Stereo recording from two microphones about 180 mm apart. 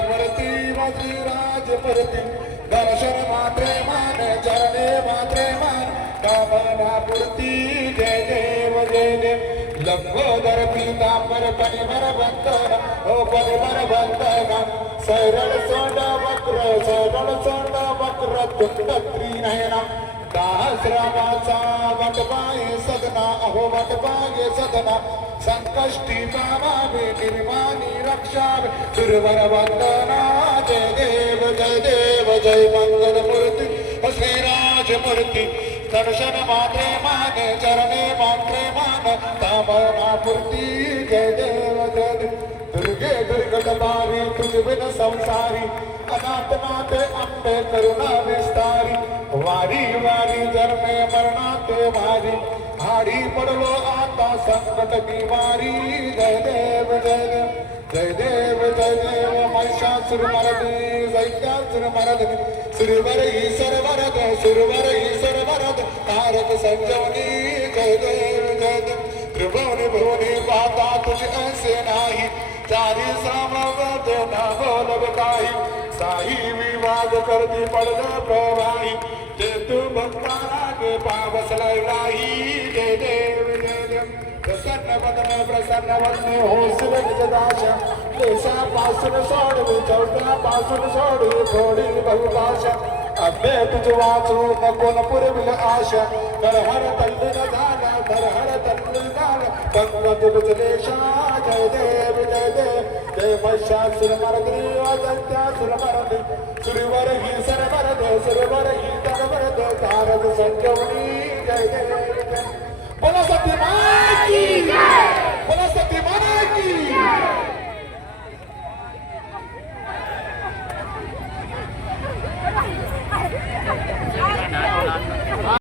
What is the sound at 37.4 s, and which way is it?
Music, 70° right (ahead or behind).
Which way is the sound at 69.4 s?
60° right (ahead or behind).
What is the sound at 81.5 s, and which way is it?
Speech, 30° right (ahead or behind).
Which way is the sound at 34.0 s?
65° right (ahead or behind).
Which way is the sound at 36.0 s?
45° right (ahead or behind).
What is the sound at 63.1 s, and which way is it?
Music, 75° right (ahead or behind).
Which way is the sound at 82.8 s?
55° right (ahead or behind).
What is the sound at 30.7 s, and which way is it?
Music, 75° right (ahead or behind).